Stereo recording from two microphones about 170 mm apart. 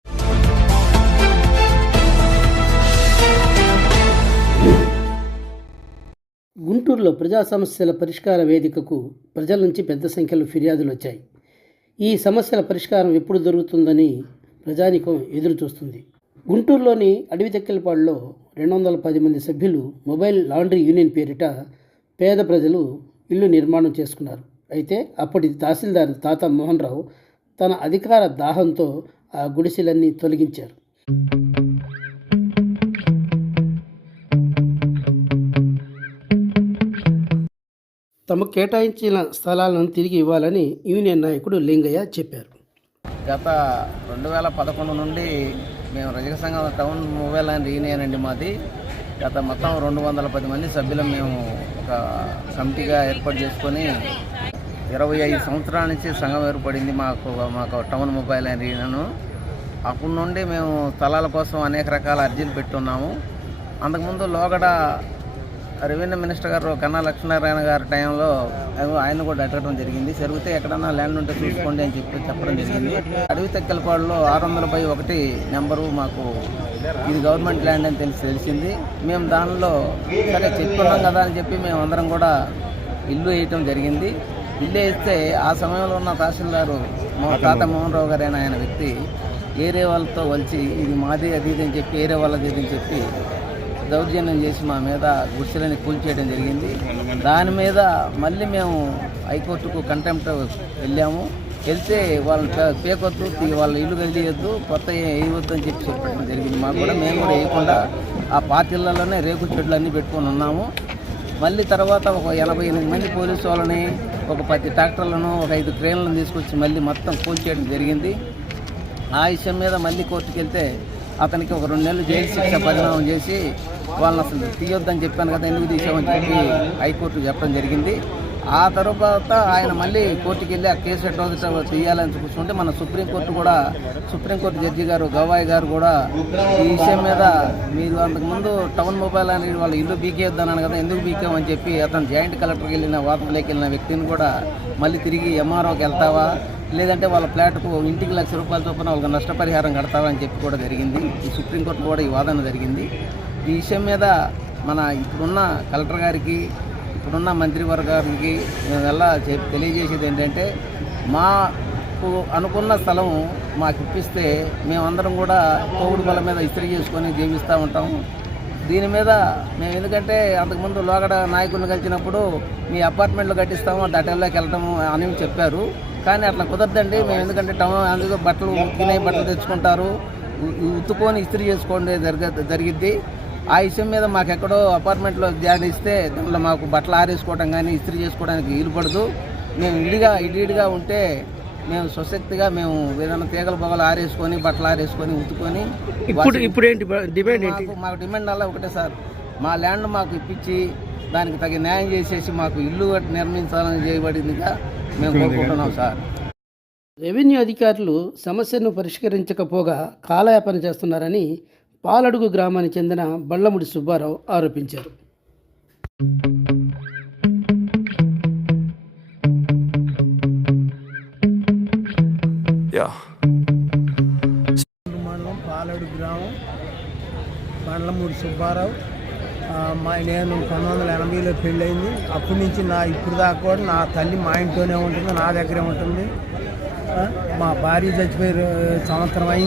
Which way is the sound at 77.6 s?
30° right (ahead or behind).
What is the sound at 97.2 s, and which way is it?
Speech, 30° right (ahead or behind).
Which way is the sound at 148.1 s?
30° right (ahead or behind).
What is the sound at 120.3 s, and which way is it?
Speech, 30° right (ahead or behind).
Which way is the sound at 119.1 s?
30° right (ahead or behind).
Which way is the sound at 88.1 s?
30° right (ahead or behind).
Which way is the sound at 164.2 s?
30° right (ahead or behind).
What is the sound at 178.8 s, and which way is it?
Speech, 30° right (ahead or behind).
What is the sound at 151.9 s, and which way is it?
Speech, 30° right (ahead or behind).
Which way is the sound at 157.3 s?
25° right (ahead or behind).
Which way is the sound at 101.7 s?
30° right (ahead or behind).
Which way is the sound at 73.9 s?
15° right (ahead or behind).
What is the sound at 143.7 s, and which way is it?
A man's voice, 30° right (ahead or behind).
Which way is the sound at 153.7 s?
30° right (ahead or behind).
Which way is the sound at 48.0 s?
10° right (ahead or behind).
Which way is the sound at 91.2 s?
30° right (ahead or behind).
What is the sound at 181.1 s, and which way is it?
Speech, 30° right (ahead or behind).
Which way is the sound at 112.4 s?
25° right (ahead or behind).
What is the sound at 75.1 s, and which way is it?
Speech, 35° right (ahead or behind).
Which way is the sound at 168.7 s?
30° right (ahead or behind).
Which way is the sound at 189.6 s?
30° right (ahead or behind).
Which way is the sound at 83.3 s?
30° right (ahead or behind).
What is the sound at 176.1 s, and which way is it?
Speech, 30° right (ahead or behind).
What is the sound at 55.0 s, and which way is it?
Speech, 10° right (ahead or behind).